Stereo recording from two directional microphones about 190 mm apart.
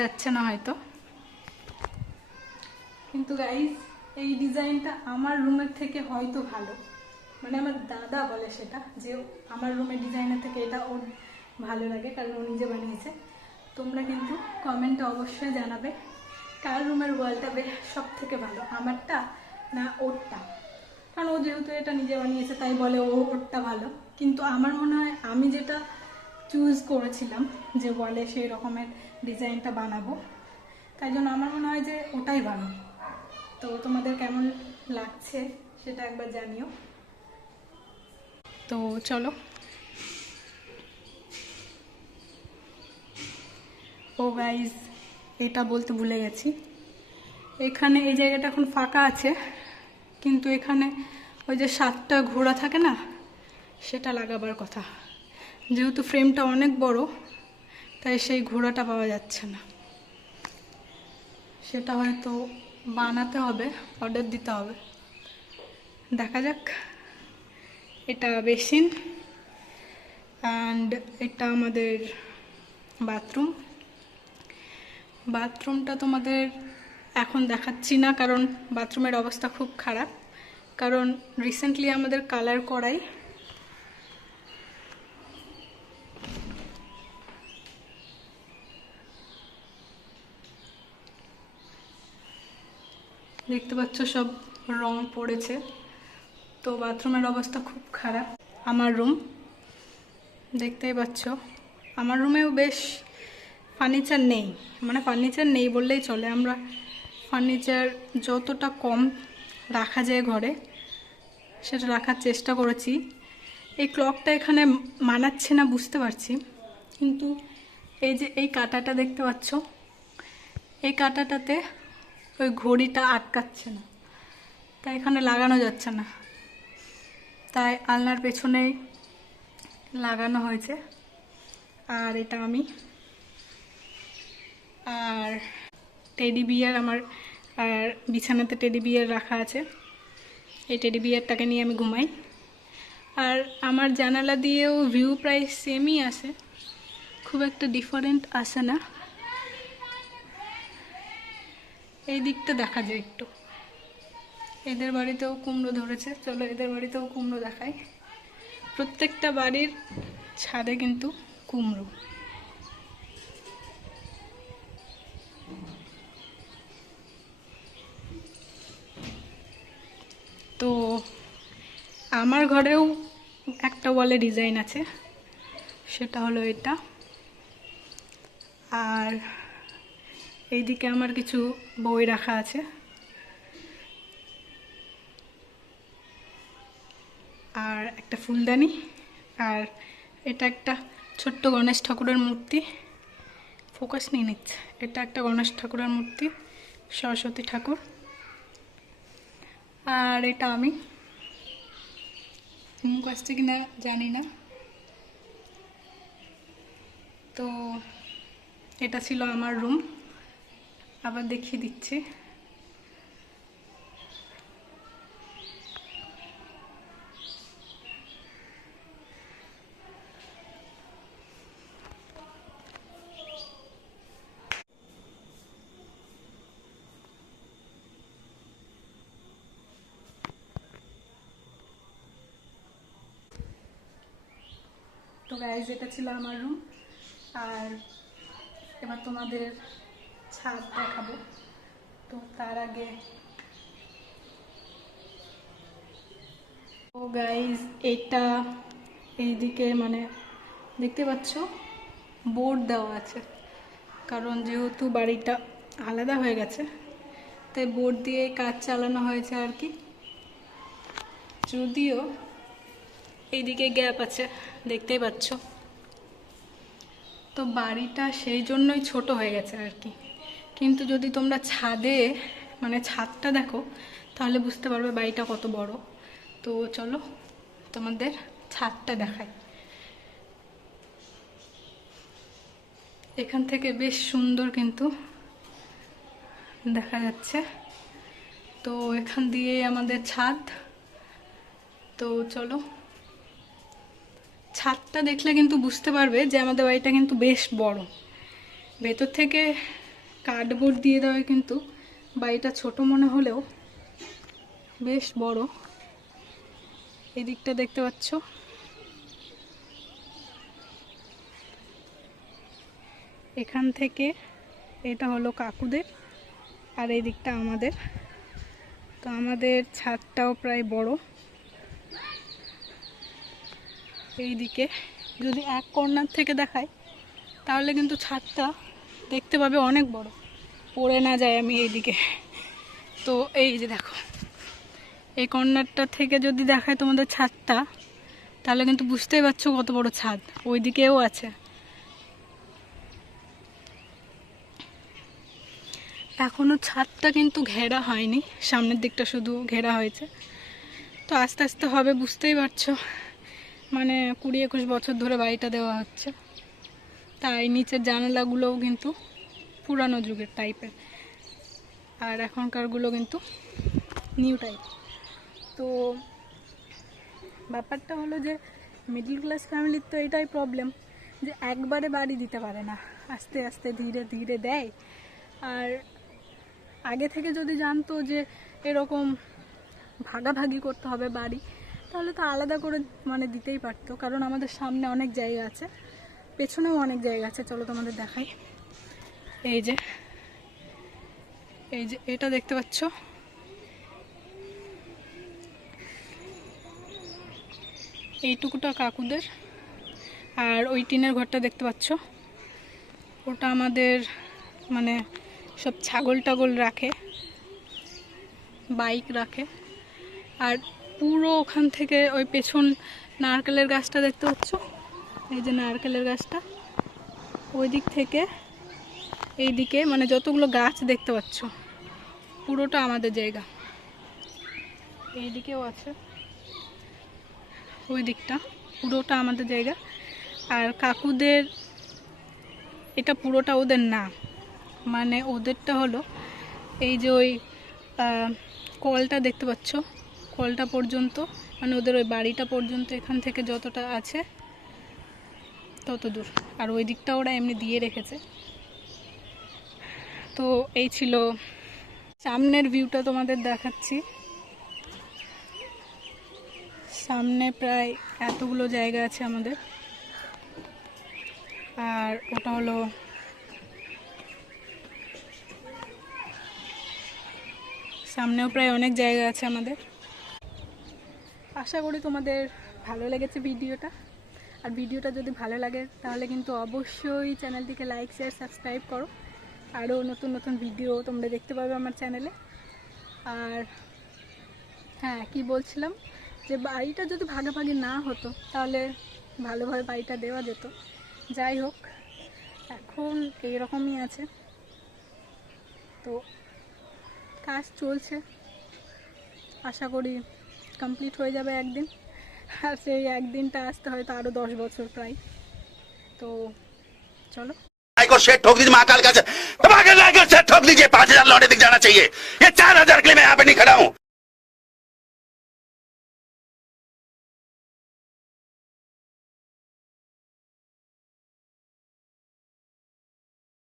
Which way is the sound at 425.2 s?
5° left (ahead or behind).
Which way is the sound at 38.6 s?
Centre (ahead or behind).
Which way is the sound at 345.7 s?
5° right (ahead or behind).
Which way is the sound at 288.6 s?
Centre (ahead or behind).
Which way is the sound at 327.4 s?
Centre (ahead or behind).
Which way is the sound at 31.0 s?
10° right (ahead or behind).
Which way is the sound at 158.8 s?
10° right (ahead or behind).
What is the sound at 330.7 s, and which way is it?
Speech, 30° right (ahead or behind).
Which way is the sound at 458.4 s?
5° right (ahead or behind).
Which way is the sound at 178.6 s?
15° right (ahead or behind).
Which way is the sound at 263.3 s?
5° right (ahead or behind).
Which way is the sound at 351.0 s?
Centre (ahead or behind).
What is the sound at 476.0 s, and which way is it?
Speech, 5° right (ahead or behind).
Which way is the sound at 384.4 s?
Centre (ahead or behind).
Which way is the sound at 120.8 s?
5° right (ahead or behind).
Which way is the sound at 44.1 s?
10° right (ahead or behind).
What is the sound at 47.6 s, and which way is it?
A woman's voice, 15° right (ahead or behind).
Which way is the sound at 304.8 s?
30° right (ahead or behind).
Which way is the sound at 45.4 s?
20° right (ahead or behind).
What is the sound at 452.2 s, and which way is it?
Speech, centre (ahead or behind).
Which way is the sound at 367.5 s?
10° right (ahead or behind).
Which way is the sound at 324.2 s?
Centre (ahead or behind).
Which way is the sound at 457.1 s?
25° right (ahead or behind).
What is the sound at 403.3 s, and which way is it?
Speech, 5° left (ahead or behind).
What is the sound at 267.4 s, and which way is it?
A woman's voice, 5° right (ahead or behind).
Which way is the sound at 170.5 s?
10° left (ahead or behind).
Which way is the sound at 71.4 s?
Centre (ahead or behind).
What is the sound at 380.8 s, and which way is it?
Speech, 10° right (ahead or behind).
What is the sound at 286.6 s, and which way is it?
A woman's voice, 10° right (ahead or behind).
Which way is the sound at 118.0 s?
5° right (ahead or behind).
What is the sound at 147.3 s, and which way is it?
Speech, centre (ahead or behind).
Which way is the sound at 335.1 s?
Centre (ahead or behind).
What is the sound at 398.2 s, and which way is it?
Speech, 5° right (ahead or behind).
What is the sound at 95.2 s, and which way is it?
A woman's voice, 5° right (ahead or behind).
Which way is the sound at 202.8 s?
50° right (ahead or behind).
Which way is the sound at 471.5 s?
5° right (ahead or behind).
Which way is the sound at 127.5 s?
5° right (ahead or behind).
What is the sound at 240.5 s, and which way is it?
A woman's voice, 20° right (ahead or behind).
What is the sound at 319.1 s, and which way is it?
Speech, 5° left (ahead or behind).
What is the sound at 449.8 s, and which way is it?
Speech, 10° right (ahead or behind).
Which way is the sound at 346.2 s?
10° right (ahead or behind).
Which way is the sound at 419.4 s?
Centre (ahead or behind).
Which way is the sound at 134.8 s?
Centre (ahead or behind).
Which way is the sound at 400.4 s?
5° right (ahead or behind).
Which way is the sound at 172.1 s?
Centre (ahead or behind).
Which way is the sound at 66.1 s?
Centre (ahead or behind).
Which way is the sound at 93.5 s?
5° left (ahead or behind).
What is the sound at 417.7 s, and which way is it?
Speech, 5° right (ahead or behind).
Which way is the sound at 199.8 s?
10° right (ahead or behind).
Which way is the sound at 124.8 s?
5° right (ahead or behind).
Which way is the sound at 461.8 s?
Centre (ahead or behind).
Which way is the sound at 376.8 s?
10° right (ahead or behind).